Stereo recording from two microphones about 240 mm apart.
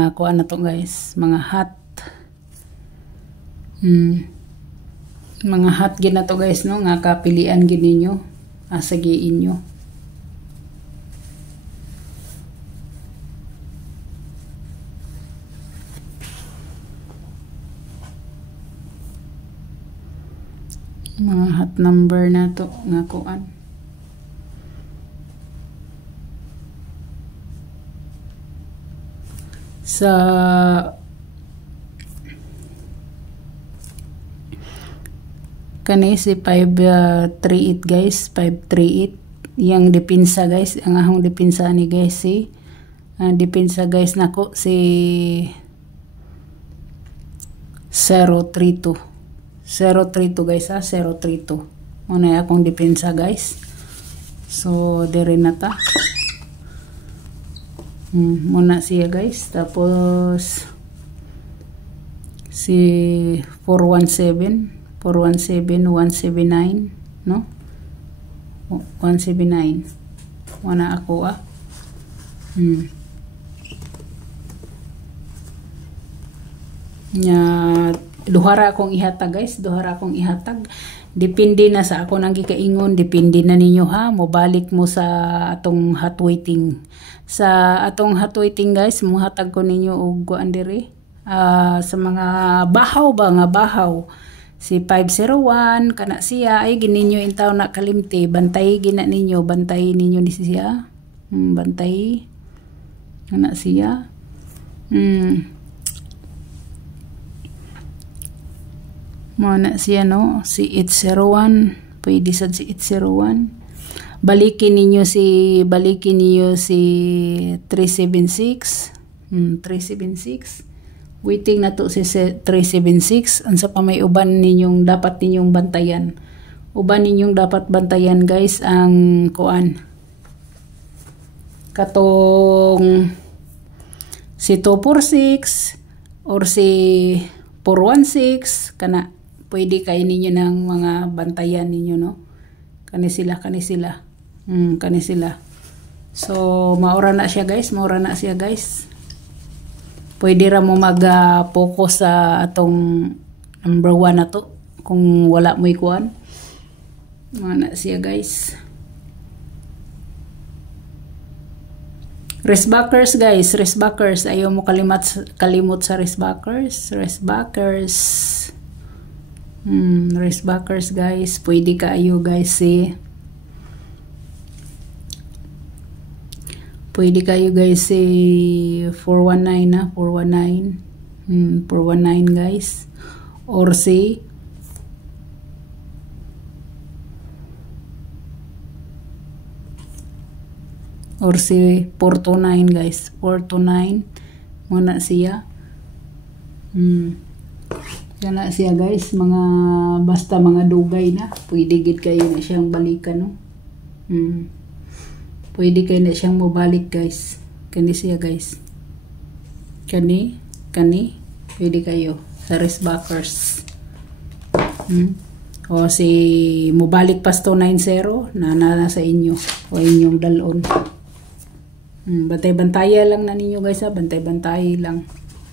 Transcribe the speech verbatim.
Kuha na to guys, mga hot. Hmm. Mga hot gid na to guys, no, nga kapilian gid ninyo, asagiin nyo. Mga hot number na to nga kuan. Sa kani si five three eight guys, five three eight yang dipinsa guys, ang ahong dipinsa ni guys si uh, dipinsa guys nako si zero three two zero three two guys ha, zero three two muna akong dipinsa guys. So dire na ta. Hmm, muna siya guys. Tapos si four one seven four one seven one seven nine, no, one seven nine muna ako ah. Hmm. Nya duhara akong ihatag guys, duhara akong ihatag. Depende na sa ako nang gikaingon, depende na ninyo ha. Mobalik mo sa atong hot waiting. Sa atong hot waiting guys, muhatag ko ninyo og kuan dire. Uh, sa mga bahaw ba nga bahaw. Si five zero one kana siya ay gininyo intaw na kalimti, bantay gina ninyo, bantay ninyo ni siya. Hmm, bantay kana siya. Hmm. Muna siya no, si eight zero one, pwede sad si eight zero one. Balikin ninyo si balikin niyo si three seven six. Hmm, three seven six. Waiting na to si three seven six. Ansa pa may uban ninyong dapat ninyong bantayan. Uban ninyong dapat bantayan guys ang kuan. Katong si two four six or si four one six kana pwede kayo ninyo ng mga bantayan ninyo no. Kani sila, kani sila. Hmm, kani sila. So maura na siya guys, maura na siya guys. Pwede ra mo mag-focus uh, sa atong number one na to kung wala mo ikuan. Mana siya guys. Wristbackers guys, wristbackers. Ayaw mo kalimot, kalimot sa wristbackers. Wristbackers. Hmm, wristbackers guys. Pwede ka ayo guys eh. Pwede kayo guys say four one nine na, four one nine. Hmm, four one nine guys. Or say or say four two nine guys, four two nine. Muna siya. Hmm. Kana siya guys, mga basta mga dugay na. Pwede gid kayo na siyang balikan no. Hmm. Pwede kayo na siyang mabalik guys. Kani siya guys. Kani, kani, pwede kayo sa wristbackers. Hmm. O si mabalik pas two nine zero na nasa inyo o inyong dalon. Hmm. Bantay-bantaya lang na ninyo guys ha. Bantay-bantay lang.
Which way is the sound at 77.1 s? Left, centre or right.
Right.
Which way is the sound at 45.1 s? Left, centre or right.
Right.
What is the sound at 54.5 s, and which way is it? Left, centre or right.
Speech, right.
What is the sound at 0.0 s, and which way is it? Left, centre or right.
Speech, right.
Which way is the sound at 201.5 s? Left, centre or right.
Right.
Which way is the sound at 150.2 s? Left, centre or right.
Right.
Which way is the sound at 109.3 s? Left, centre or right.
Right.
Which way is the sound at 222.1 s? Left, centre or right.
Right.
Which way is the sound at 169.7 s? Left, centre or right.
Right.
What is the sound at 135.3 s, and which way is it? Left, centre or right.
Speech, right.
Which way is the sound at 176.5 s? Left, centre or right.
Right.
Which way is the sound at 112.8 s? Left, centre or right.
Right.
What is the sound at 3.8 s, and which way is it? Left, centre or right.
Speech, right.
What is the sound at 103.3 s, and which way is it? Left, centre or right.
Speech, right.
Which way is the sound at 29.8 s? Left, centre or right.
Right.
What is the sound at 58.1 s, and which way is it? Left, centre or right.
Speech, right.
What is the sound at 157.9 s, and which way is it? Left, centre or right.
Speech, right.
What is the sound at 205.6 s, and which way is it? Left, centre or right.
Speech, right.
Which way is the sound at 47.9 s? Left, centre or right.
Right.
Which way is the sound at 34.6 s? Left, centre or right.
Right.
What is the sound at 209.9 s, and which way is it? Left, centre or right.
A woman's voice, right.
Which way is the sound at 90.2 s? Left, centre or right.
Right.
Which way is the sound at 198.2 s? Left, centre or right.
Right.